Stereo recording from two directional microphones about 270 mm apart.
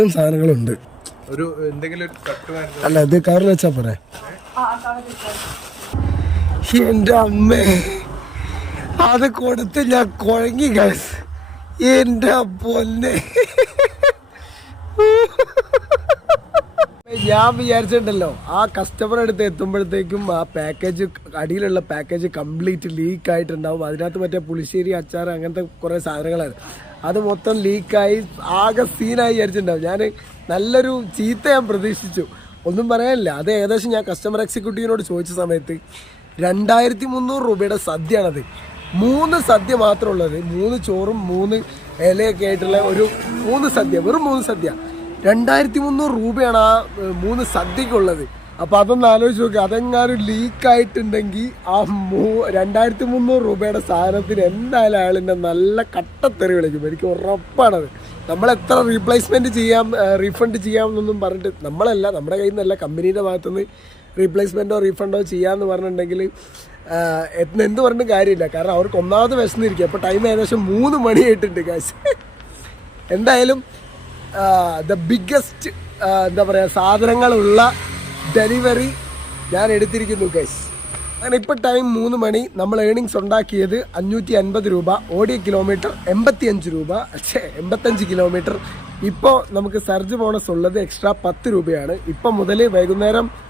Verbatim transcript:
സാധനങ്ങളുണ്ട്. ഒരു എന്തെങ്കിലും അല്ല ഇത് കവറിൽ വെച്ചാ പോരെ. എന്റെ അമ്മേ അത് കൊടുത്തില്ല, കുഴങ്ങി ഗൈസ്. എന്റെ പൊന്നെ ഞാൻ വിചാരിച്ചിട്ടുണ്ടല്ലോ ആ കസ്റ്റമർ അടുത്ത് എത്തുമ്പോഴത്തേക്കും ആ പാക്കേജ് അടിയിലുള്ള പാക്കേജ് കംപ്ലീറ്റ് ലീക്ക് ആയിട്ടുണ്ടാവും. അതിനകത്ത് മറ്റേ പുളിശ്ശേരി, അച്ചാർ, അങ്ങനത്തെ കുറേ സാധനങ്ങളാണ്. അത് മൊത്തം ലീക്കായി ആകെ സീനായി വിചാരിച്ചിട്ടുണ്ടാവും. ഞാൻ നല്ലൊരു ചീത്ത ഞാൻ പ്രതീക്ഷിച്ചു, ഒന്നും പറയാനില്ല. അത് ഏകദേശം ഞാൻ കസ്റ്റമർ എക്സിക്യൂട്ടീവിനോട് ചോദിച്ച സമയത്ത് രണ്ടായിരത്തി മുന്നൂറ് രൂപയുടെ സദ്യയാണത്. മൂന്ന് സദ്യ മാത്രമുള്ളത്, മൂന്ന് ചോറും മൂന്ന് ഇലയൊക്കെ ആയിട്ടുള്ള ഒരു മൂന്ന് സദ്യ, വെറും മൂന്ന് സദ്യ. രണ്ടായിരത്തി മുന്നൂറ് രൂപയാണ് ആ മൂന്ന് സദ്യക്കുള്ളത്. അപ്പോൾ അതൊന്ന് ആലോചിച്ച് നോക്കുക. അതെങ്ങാനും ലീക്കായിട്ടുണ്ടെങ്കിൽ ആ മൂ രണ്ടായിരത്തി മുന്നൂറ് രൂപയുടെ സാധനത്തിന് എന്തായാലും അയാളിൻ്റെ നല്ല കട്ടത്തെറി വിളിക്കും, എനിക്ക് ഉറപ്പാണത്. നമ്മളെത്ര റീപ്ലേസ്മെൻറ്റ് ചെയ്യാം, റീഫണ്ട് ചെയ്യാമെന്നൊന്നും പറഞ്ഞിട്ട് നമ്മളല്ല, നമ്മുടെ കയ്യിൽ നിന്നല്ല, കമ്പനീൻ്റെ ഭാഗത്തുനിന്ന് റീപ്ലേസ്മെൻറ്റോ റീഫണ്ടോ ചെയ്യാമെന്ന് പറഞ്ഞിട്ടുണ്ടെങ്കിൽ എന്ത് പറഞ്ഞിട്ട് കാര്യമില്ല. കാരണം അവർക്ക് ഒന്നാമത് വിശന്നിരിക്കുക. അപ്പോൾ ടൈം ഏകദേശം മൂന്ന് മണിയായിട്ടുണ്ട് കാശ്. എന്തായാലും ദ ബിഗ്ഗസ്റ്റ് എന്താ പറയുക സാധനങ്ങളുള്ള ഡെലിവറി ഞാൻ എടുത്തിരിക്കുന്നു ഗൈസ്. അങ്ങനെ ഇപ്പോൾ ടൈം മൂന്ന് മണി. നമ്മൾ ഏണിങ്സ് ഉണ്ടാക്കിയത് അഞ്ഞൂറ്റി അൻപത് രൂപ, ഓടിയ കിലോമീറ്റർ എൺപത്തി അഞ്ച് രൂപ, അച്ഛേ എൺപത്തഞ്ച് കിലോമീറ്റർ. ഇപ്പോൾ നമുക്ക് സർജ് ബോണസ് ഉള്ളത് എക്സ്ട്രാ പത്ത് രൂപയാണ്. ഇപ്പം മുതൽ വൈകുന്നേരം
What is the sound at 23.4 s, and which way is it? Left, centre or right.
Speech, centre.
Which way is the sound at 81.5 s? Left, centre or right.
Centre.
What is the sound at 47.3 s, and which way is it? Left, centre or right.
A man's voice, centre.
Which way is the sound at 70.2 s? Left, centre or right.
Centre.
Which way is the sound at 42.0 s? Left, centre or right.
Centre.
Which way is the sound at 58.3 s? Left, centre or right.
Centre.